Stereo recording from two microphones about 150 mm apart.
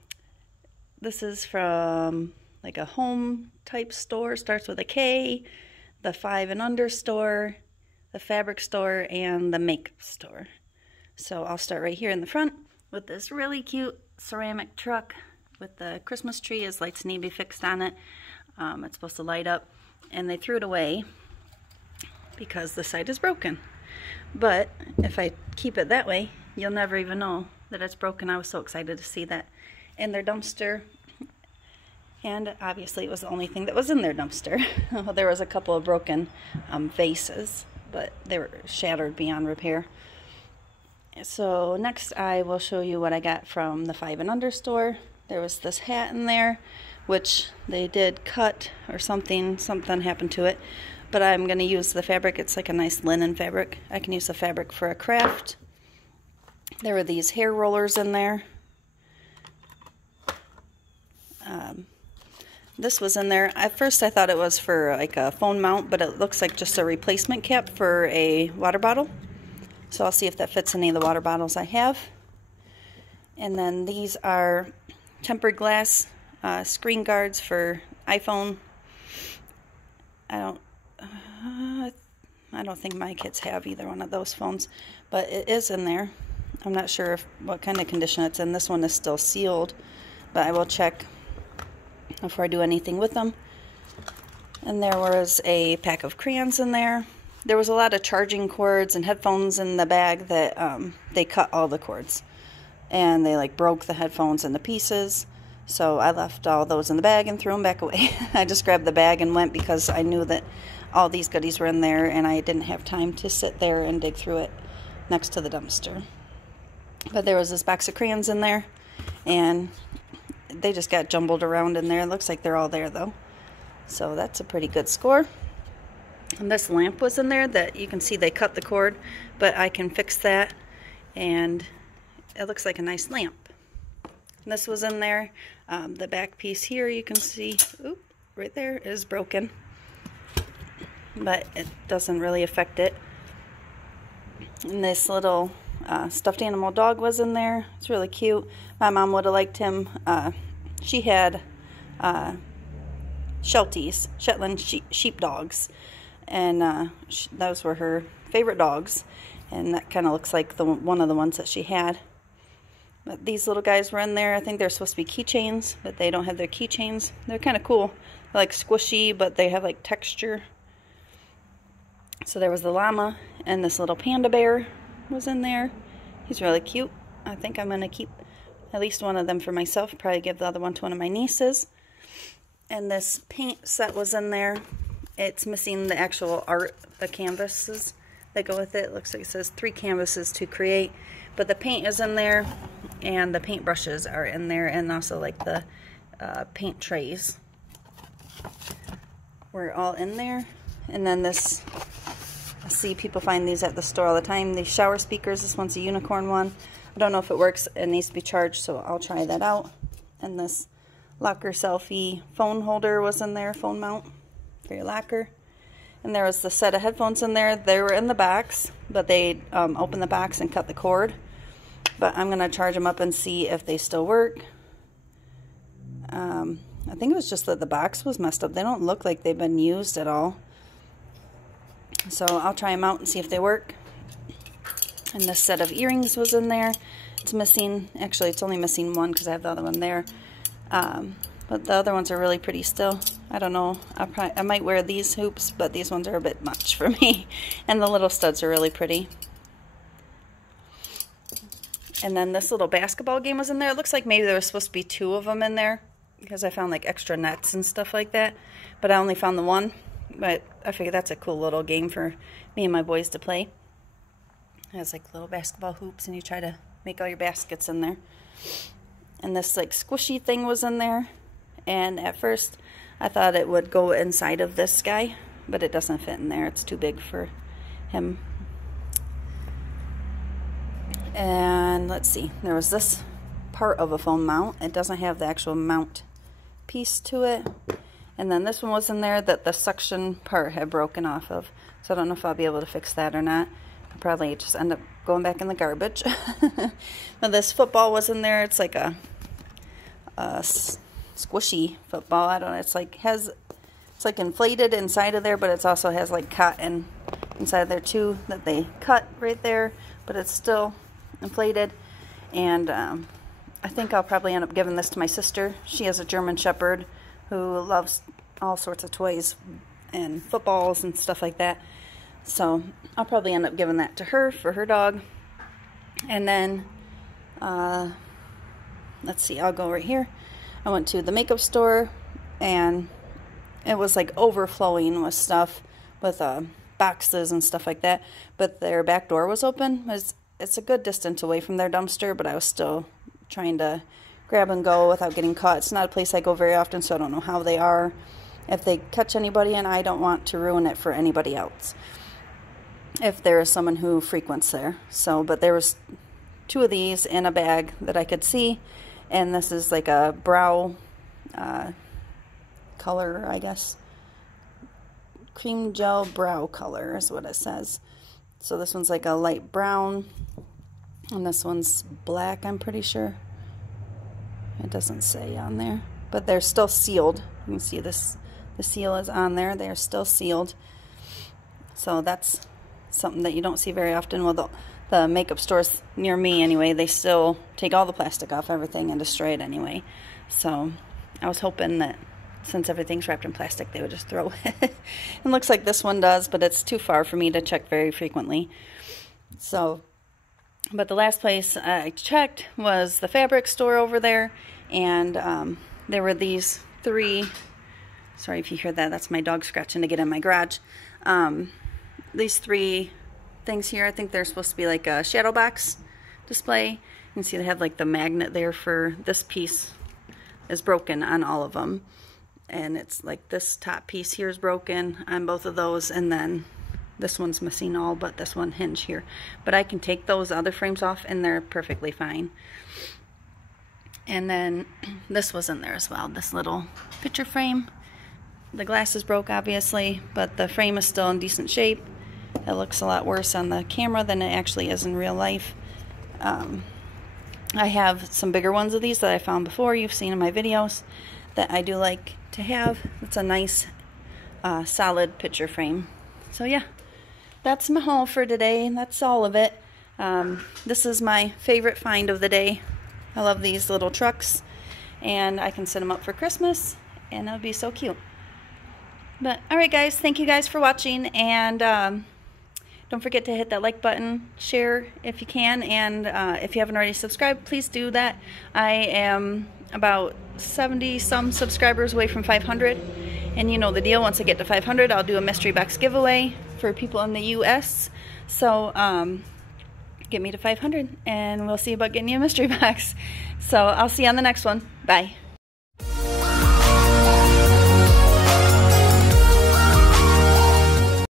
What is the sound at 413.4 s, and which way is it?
Speech, 15° right (ahead or behind).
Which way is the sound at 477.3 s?
10° right (ahead or behind).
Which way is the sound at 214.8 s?
15° right (ahead or behind).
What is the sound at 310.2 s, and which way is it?
A woman's voice, 10° right (ahead or behind).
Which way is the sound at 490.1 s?
10° right (ahead or behind).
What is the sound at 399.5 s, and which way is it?
Speech, 25° right (ahead or behind).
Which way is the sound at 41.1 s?
20° right (ahead or behind).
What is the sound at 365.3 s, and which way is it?
A woman's voice, 30° right (ahead or behind).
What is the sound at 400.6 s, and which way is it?
A woman's voice, 10° right (ahead or behind).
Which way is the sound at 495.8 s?
Centre (ahead or behind).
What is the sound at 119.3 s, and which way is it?
Speech, 20° right (ahead or behind).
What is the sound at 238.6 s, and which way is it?
A woman's voice, 15° right (ahead or behind).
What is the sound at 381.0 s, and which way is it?
Owl, 15° right (ahead or behind).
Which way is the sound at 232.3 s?
15° right (ahead or behind).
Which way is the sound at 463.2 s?
25° right (ahead or behind).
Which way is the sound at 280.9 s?
15° right (ahead or behind).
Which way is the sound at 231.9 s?
20° right (ahead or behind).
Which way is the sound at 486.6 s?
5° left (ahead or behind).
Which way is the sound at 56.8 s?
25° right (ahead or behind).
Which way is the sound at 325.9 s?
15° right (ahead or behind).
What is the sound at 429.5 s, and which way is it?
A woman's voice, 10° right (ahead or behind).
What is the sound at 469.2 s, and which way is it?
A woman's voice, 10° right (ahead or behind).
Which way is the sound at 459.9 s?
10° right (ahead or behind).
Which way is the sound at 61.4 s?
25° right (ahead or behind).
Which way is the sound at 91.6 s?
25° right (ahead or behind).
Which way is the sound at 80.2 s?
10° right (ahead or behind).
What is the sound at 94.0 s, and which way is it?
Typing, 25° right (ahead or behind).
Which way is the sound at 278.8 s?
20° right (ahead or behind).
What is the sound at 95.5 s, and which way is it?
A woman's voice, 20° right (ahead or behind).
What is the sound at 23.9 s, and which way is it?
A woman's voice, 10° right (ahead or behind).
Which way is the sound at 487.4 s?
10° right (ahead or behind).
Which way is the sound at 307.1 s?
25° right (ahead or behind).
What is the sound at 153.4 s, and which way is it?
Speech, 15° right (ahead or behind).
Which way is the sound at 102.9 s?
20° right (ahead or behind).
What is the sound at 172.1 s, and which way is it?
Speech, 5° right (ahead or behind).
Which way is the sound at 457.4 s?
Centre (ahead or behind).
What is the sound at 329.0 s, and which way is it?
A woman's voice, 25° right (ahead or behind).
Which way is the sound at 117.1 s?
30° right (ahead or behind).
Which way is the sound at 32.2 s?
15° right (ahead or behind).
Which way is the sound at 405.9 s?
10° right (ahead or behind).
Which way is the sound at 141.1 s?
10° right (ahead or behind).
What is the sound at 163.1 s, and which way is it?
Speech, 10° right (ahead or behind).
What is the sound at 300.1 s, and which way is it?
Speech, 20° right (ahead or behind).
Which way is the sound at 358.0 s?
15° right (ahead or behind).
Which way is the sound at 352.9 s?
15° right (ahead or behind).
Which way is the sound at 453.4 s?
15° right (ahead or behind).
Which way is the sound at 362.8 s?
25° right (ahead or behind).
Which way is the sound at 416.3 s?
10° right (ahead or behind).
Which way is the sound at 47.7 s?
30° right (ahead or behind).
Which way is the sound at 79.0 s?
10° right (ahead or behind).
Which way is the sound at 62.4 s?
25° right (ahead or behind).